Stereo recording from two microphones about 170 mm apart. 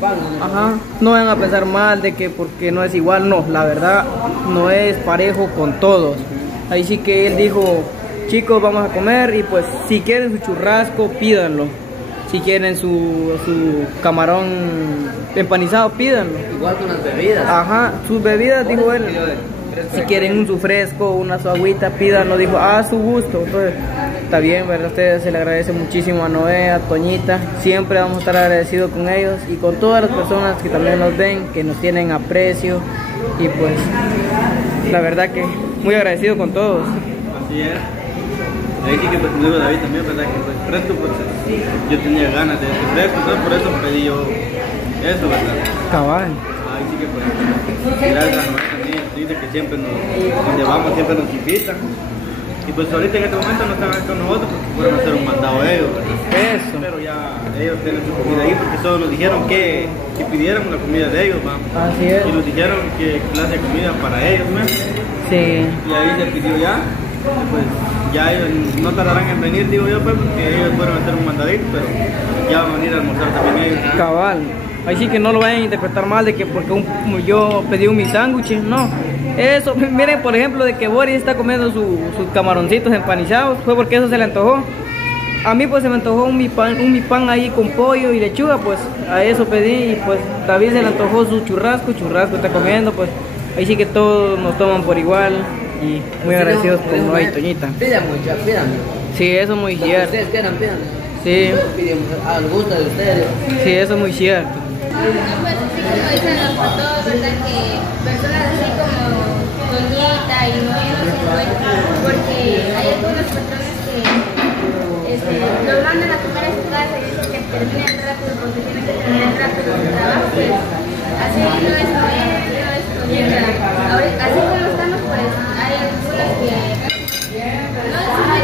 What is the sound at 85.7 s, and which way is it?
Speech, centre (ahead or behind).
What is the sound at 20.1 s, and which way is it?
Speech, 10° right (ahead or behind).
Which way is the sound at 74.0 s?
5° left (ahead or behind).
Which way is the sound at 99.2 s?
Centre (ahead or behind).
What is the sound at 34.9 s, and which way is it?
Speech, 10° right (ahead or behind).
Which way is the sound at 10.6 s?
30° right (ahead or behind).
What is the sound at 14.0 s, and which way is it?
Speech, 20° right (ahead or behind).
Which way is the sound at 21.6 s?
15° right (ahead or behind).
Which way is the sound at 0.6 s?
25° right (ahead or behind).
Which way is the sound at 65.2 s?
10° left (ahead or behind).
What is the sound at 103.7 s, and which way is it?
Speech, centre (ahead or behind).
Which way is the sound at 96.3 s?
10° right (ahead or behind).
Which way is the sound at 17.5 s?
20° right (ahead or behind).